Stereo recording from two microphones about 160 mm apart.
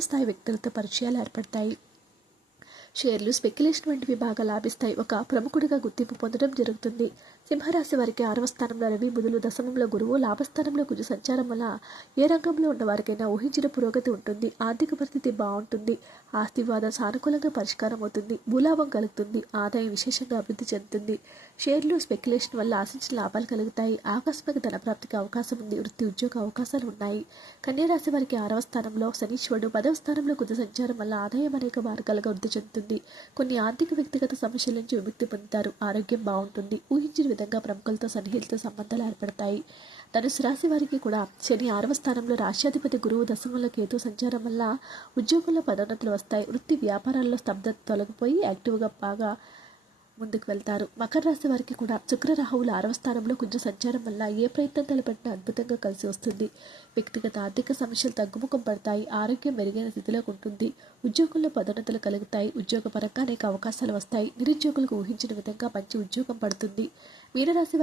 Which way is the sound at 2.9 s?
25° right (ahead or behind).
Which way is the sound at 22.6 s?
25° right (ahead or behind).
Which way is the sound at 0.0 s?
20° right (ahead or behind).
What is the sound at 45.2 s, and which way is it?
Speech, 25° right (ahead or behind).